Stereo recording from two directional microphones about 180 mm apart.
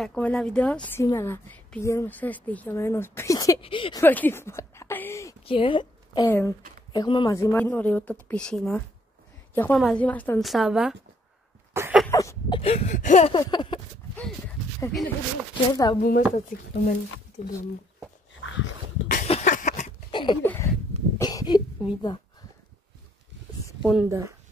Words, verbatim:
Ακόμα ένα βίντεο σήμερα. Πηγαίνουμε σε στοιχειωμένο σπίτι πρώτη φορά και ε, έχουμε μαζί μας την ωραιότατη πισίνα και έχουμε μαζί μας τον Σάβα και θα μπούμε στο στοιχειωμένο σπίτι μου. Βίτα. Σπόντα.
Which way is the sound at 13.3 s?
25° left (ahead or behind).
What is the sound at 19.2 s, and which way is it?
Cough, 40° left (ahead or behind).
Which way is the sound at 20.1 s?
25° left (ahead or behind).